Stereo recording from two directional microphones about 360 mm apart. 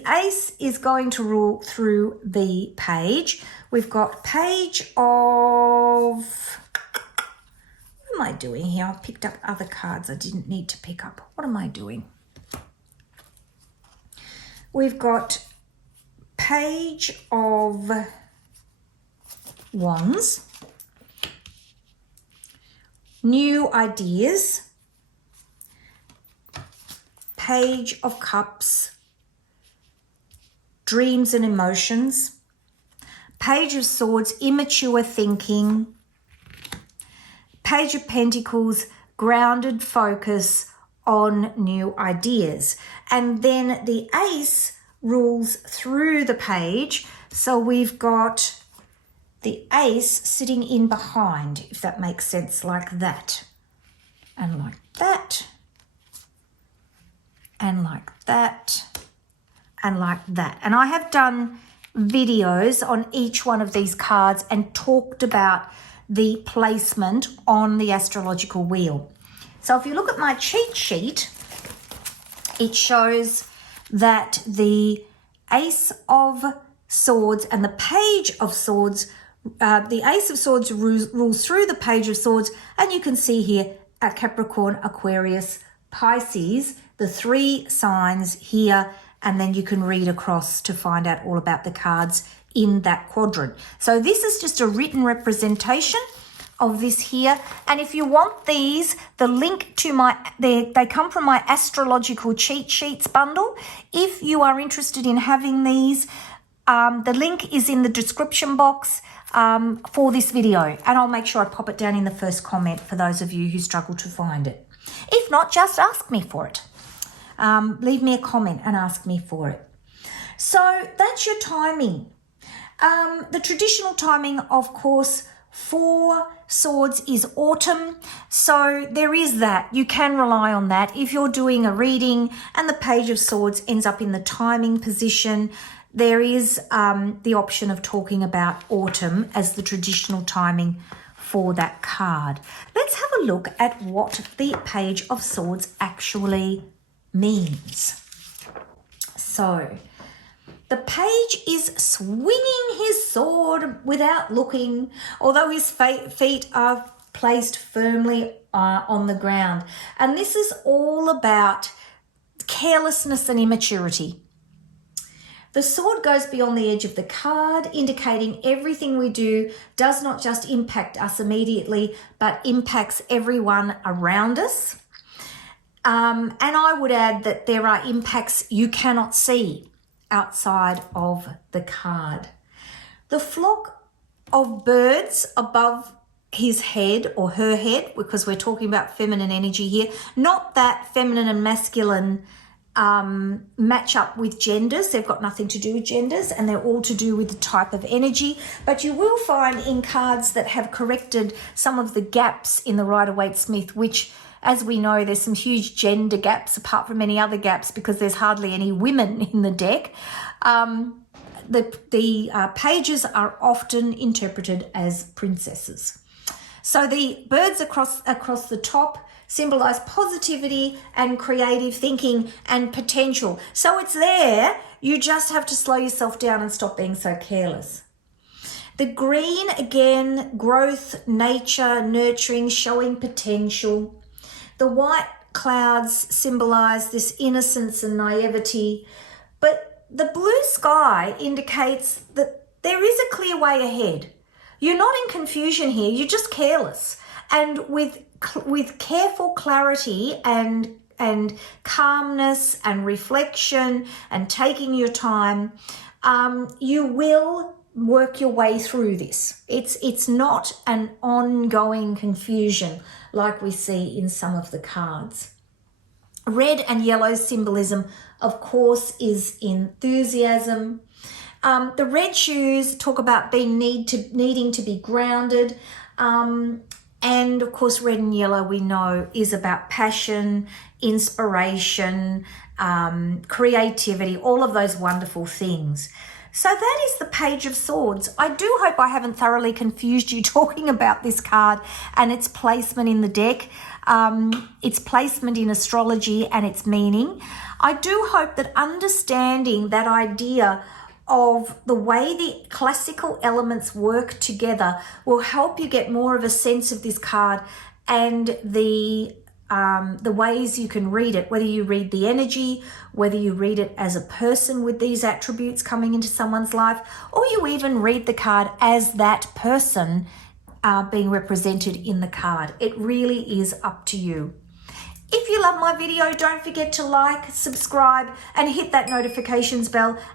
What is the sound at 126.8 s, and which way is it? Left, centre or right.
A woman's voice, centre.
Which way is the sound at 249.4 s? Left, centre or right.
Centre.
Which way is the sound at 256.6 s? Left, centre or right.
Centre.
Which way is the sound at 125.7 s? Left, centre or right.
Right.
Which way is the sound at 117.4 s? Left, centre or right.
Centre.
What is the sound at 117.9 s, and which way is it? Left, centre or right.
A woman's voice, centre.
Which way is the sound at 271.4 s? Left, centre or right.
Centre.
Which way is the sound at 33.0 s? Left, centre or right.
Centre.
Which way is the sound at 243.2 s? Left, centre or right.
Centre.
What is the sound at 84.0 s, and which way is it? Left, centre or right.
A woman's voice, centre.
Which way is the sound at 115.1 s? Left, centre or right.
Centre.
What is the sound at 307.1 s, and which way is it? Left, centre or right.
Speech, centre.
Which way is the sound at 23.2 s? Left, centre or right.
Centre.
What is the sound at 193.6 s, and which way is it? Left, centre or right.
A woman's voice, centre.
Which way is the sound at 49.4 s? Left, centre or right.
Centre.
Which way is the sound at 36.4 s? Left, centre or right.
Centre.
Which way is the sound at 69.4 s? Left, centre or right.
Centre.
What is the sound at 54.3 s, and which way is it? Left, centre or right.
Speech, centre.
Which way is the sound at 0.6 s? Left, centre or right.
Centre.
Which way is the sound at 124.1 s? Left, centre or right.
Centre.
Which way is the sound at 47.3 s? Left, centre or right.
Centre.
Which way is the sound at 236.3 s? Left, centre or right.
Centre.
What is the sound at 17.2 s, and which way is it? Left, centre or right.
Speech, centre.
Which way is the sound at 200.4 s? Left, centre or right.
Centre.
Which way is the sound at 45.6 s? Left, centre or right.
Centre.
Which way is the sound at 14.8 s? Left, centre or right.
Centre.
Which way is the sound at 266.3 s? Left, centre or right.
Centre.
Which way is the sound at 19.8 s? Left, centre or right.
Centre.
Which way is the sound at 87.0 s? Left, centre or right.
Centre.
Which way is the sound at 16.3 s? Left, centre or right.
Centre.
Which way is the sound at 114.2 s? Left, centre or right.
Right.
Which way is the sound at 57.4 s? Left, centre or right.
Centre.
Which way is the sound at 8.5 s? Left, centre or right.
Centre.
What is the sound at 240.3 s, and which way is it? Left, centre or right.
A woman's voice, centre.